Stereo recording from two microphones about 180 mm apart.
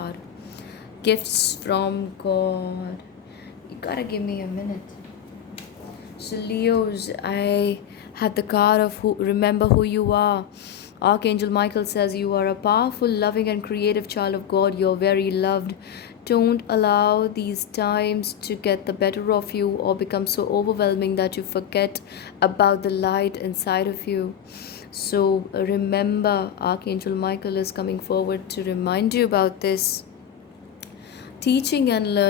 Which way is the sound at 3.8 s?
60° left (ahead or behind).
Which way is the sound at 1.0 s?
70° left (ahead or behind).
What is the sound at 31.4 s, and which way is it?
A woman's voice, 65° left (ahead or behind).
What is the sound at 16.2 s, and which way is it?
Speech, 60° left (ahead or behind).